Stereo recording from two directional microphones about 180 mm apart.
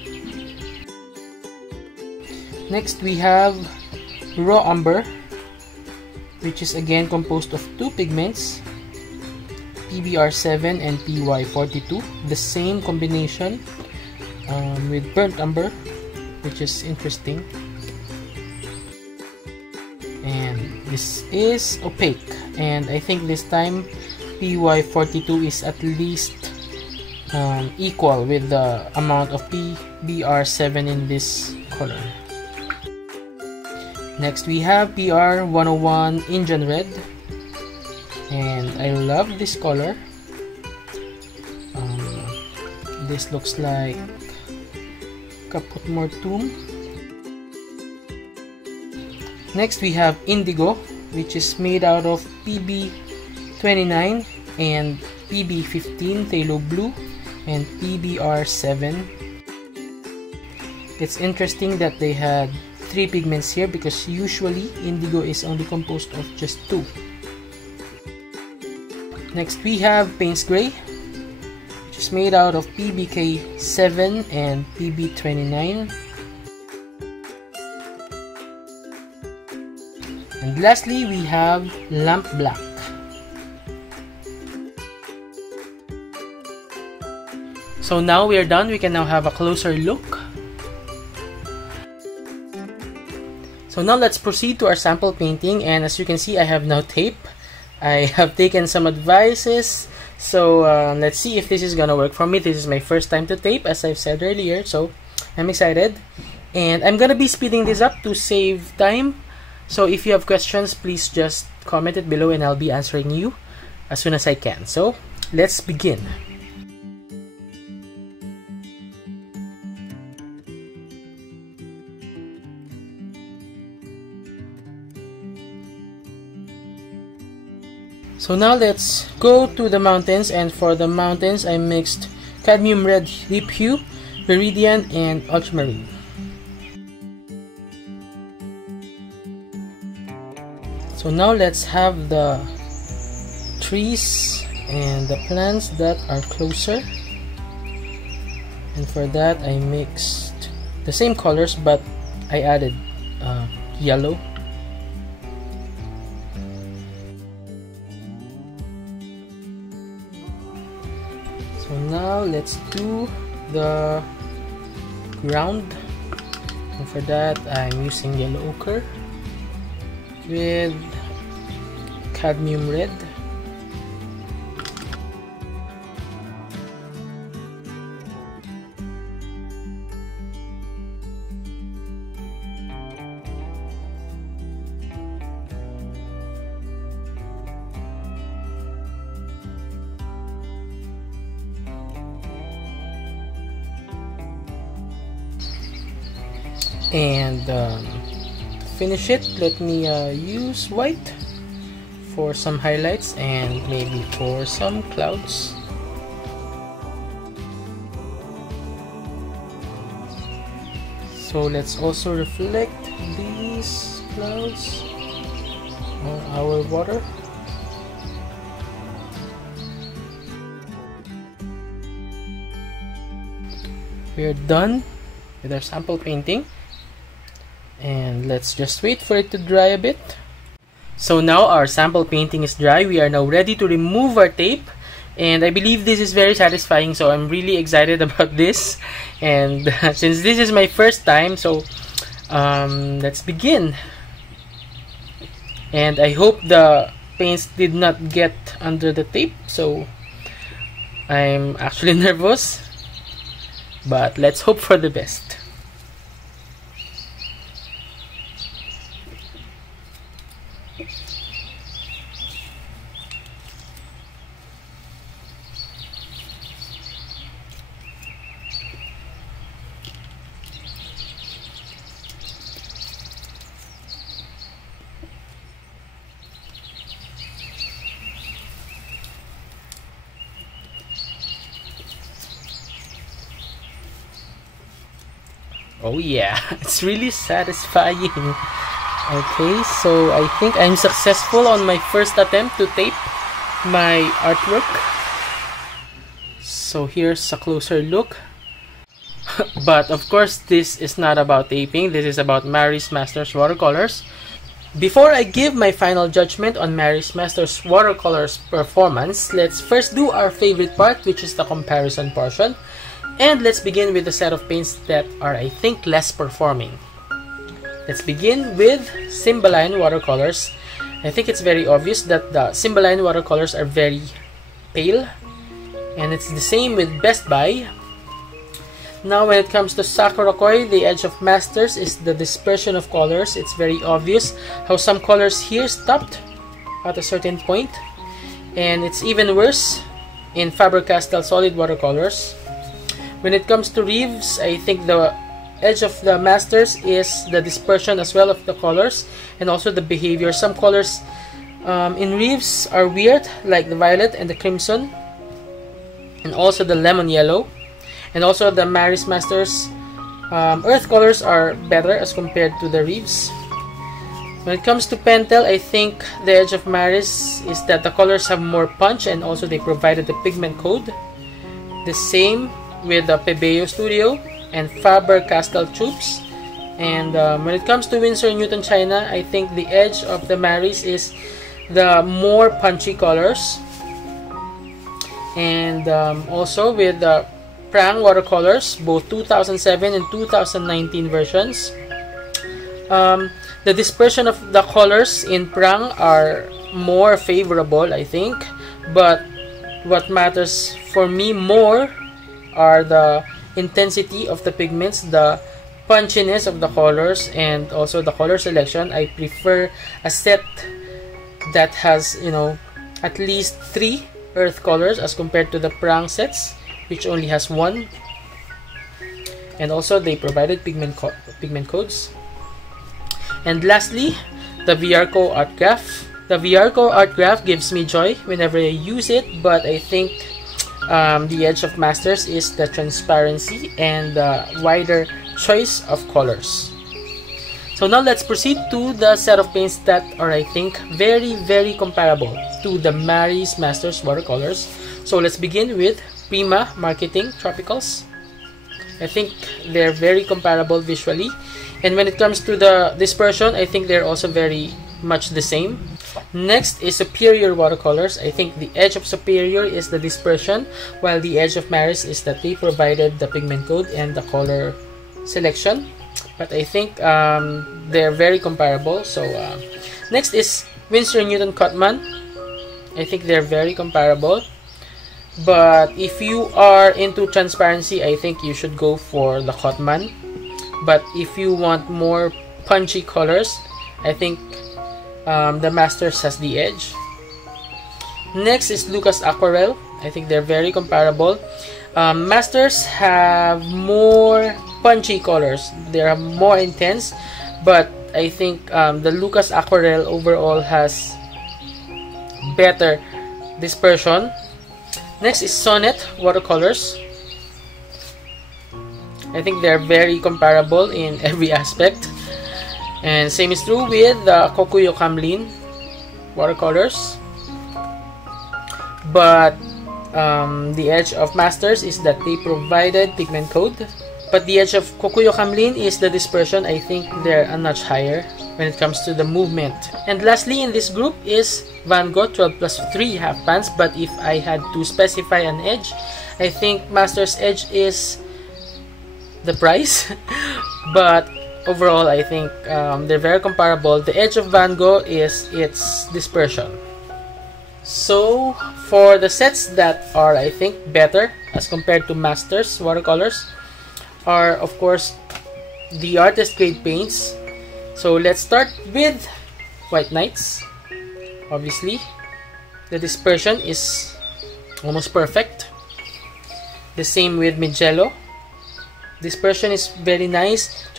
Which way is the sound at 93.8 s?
15° left (ahead or behind).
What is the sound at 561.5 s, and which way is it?
Speech, 10° left (ahead or behind).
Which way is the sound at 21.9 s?
20° left (ahead or behind).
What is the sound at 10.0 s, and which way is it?
Speech, 20° left (ahead or behind).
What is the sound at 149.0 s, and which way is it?
Speech, 25° left (ahead or behind).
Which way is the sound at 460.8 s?
15° left (ahead or behind).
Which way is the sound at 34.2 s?
20° left (ahead or behind).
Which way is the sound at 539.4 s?
5° left (ahead or behind).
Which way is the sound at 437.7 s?
5° left (ahead or behind).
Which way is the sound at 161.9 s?
15° left (ahead or behind).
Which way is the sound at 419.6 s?
10° left (ahead or behind).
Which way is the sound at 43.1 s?
25° left (ahead or behind).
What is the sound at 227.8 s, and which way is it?
Speech, 15° left (ahead or behind).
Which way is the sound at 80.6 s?
20° left (ahead or behind).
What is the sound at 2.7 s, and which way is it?
Speech, 20° left (ahead or behind).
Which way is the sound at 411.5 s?
15° left (ahead or behind).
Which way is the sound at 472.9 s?
Centre (ahead or behind).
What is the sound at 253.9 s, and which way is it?
Speech, 5° left (ahead or behind).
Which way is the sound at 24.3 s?
20° left (ahead or behind).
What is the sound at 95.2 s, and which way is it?
Speech, 20° left (ahead or behind).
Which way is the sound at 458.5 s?
Centre (ahead or behind).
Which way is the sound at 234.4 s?
15° right (ahead or behind).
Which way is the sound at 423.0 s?
5° left (ahead or behind).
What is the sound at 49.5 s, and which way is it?
Speech, 15° left (ahead or behind).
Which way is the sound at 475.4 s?
5° left (ahead or behind).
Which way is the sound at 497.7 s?
5° right (ahead or behind).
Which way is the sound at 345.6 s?
20° left (ahead or behind).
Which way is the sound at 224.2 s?
25° left (ahead or behind).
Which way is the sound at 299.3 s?
Centre (ahead or behind).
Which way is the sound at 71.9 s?
15° left (ahead or behind).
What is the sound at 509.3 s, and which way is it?
Speech, 5° right (ahead or behind).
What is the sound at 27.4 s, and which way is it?
Speech, 25° left (ahead or behind).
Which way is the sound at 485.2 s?
10° left (ahead or behind).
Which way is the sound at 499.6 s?
5° right (ahead or behind).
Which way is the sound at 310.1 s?
25° left (ahead or behind).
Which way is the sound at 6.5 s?
20° left (ahead or behind).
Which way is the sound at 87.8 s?
Centre (ahead or behind).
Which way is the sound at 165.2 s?
10° left (ahead or behind).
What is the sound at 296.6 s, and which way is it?
Speech, centre (ahead or behind).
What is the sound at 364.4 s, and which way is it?
Speech, 5° left (ahead or behind).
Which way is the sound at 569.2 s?
5° left (ahead or behind).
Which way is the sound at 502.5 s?
5° right (ahead or behind).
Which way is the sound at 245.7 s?
5° left (ahead or behind).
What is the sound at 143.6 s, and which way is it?
Speech, 25° left (ahead or behind).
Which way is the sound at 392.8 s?
10° left (ahead or behind).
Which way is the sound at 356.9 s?
Centre (ahead or behind).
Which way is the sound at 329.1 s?
10° left (ahead or behind).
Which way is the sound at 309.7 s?
10° left (ahead or behind).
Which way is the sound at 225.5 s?
5° left (ahead or behind).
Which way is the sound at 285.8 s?
10° left (ahead or behind).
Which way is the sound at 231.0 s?
5° left (ahead or behind).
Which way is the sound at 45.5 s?
15° left (ahead or behind).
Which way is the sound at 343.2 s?
5° left (ahead or behind).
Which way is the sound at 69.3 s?
20° left (ahead or behind).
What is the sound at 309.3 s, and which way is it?
Speech, 5° right (ahead or behind).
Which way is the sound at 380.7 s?
10° left (ahead or behind).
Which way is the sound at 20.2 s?
20° left (ahead or behind).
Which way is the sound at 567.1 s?
10° left (ahead or behind).